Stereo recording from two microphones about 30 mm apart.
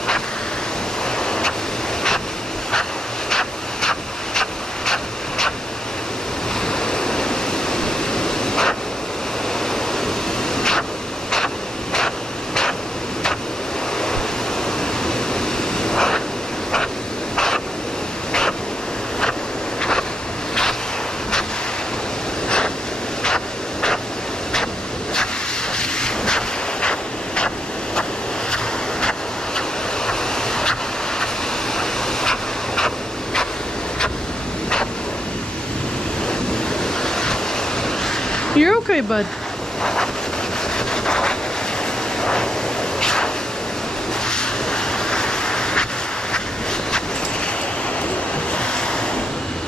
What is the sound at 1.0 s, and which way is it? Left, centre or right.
Vehicle, left.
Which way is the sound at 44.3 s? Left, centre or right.
Left.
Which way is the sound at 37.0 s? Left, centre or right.
Left.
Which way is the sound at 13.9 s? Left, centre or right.
Left.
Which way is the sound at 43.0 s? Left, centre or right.
Left.